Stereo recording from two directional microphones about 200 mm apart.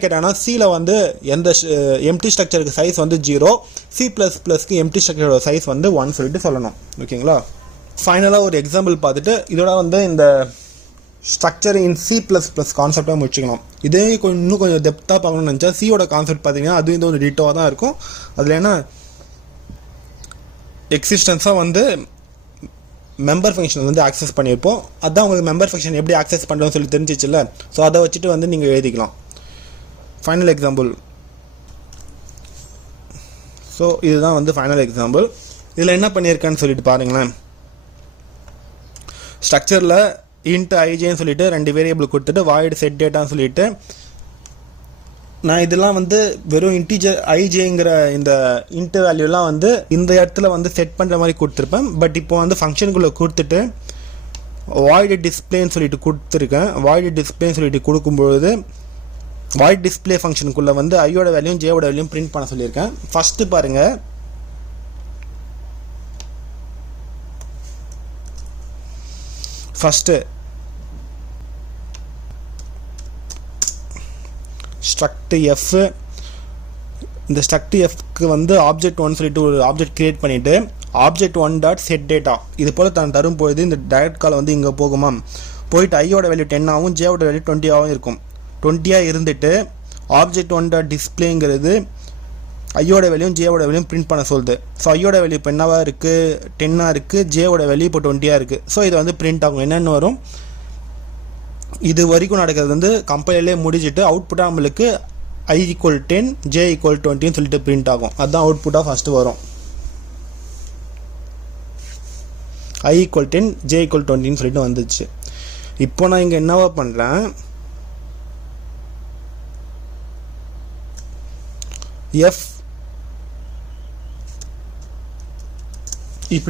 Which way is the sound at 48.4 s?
30° right (ahead or behind).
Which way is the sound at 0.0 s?
35° right (ahead or behind).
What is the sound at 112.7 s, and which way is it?
Speech, 45° right (ahead or behind).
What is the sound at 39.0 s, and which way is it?
Speech, 50° right (ahead or behind).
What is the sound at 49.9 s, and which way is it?
Speech, 50° right (ahead or behind).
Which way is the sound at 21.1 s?
50° right (ahead or behind).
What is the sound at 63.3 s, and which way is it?
Speech, 40° right (ahead or behind).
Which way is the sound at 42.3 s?
50° right (ahead or behind).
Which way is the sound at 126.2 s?
35° right (ahead or behind).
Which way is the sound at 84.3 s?
50° right (ahead or behind).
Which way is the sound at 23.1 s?
45° right (ahead or behind).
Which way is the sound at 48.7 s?
15° right (ahead or behind).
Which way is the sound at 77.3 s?
40° right (ahead or behind).